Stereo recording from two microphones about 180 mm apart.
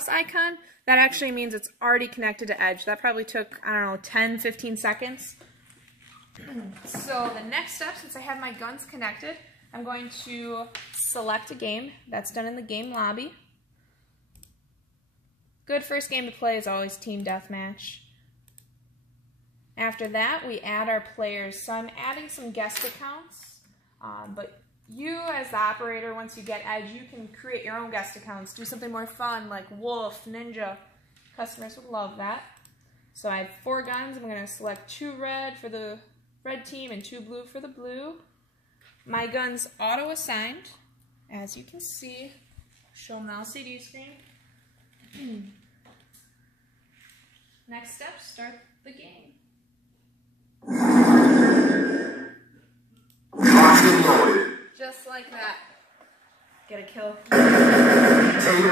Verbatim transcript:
icon, that actually means it's already connected to Edge. That probably took, I don't know, ten, fifteen seconds. So the next step, since I have my guns connected, I'm going to select a game. That's done in the game lobby. Good first game to play is always Team Deathmatch. After that, we add our players. So I'm adding some guest accounts, um, but you as the operator, once you get Edge, you can create your own guest accounts. Do something more fun like Wolf, Ninja. Customers would love that. So I have four guns. I'm going to select two red for the red team and two blue for the blue. My guns auto-assigned, as you can see. Show them the L C D screen. Next step, start the game. Just like that. Get a kill.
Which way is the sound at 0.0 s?
50° right (ahead or behind).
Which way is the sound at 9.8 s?
25° left (ahead or behind).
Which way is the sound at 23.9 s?
20° left (ahead or behind).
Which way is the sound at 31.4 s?
20° left (ahead or behind).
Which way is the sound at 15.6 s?
50° left (ahead or behind).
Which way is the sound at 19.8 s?
50° left (ahead or behind).